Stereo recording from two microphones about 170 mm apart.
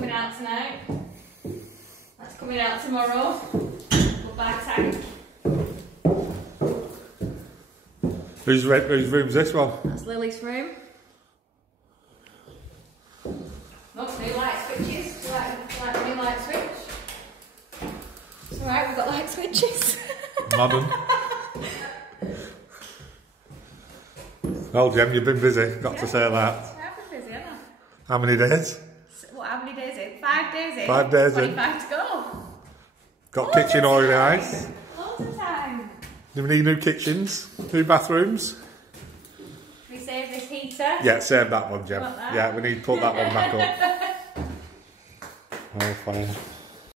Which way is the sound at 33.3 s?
15° right (ahead or behind).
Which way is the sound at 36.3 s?
20° right (ahead or behind).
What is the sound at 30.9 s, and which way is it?
A man's voice, 20° right (ahead or behind).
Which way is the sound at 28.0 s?
20° right (ahead or behind).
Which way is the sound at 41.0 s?
20° right (ahead or behind).